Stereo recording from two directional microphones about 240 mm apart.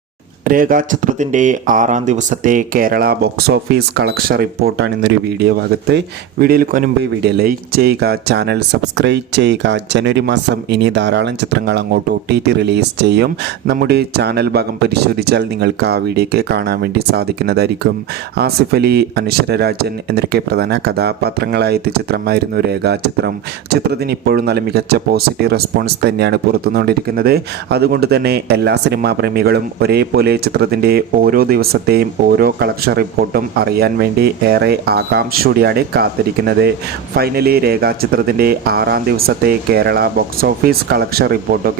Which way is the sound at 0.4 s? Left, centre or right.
Right.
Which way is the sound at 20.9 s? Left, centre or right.
Right.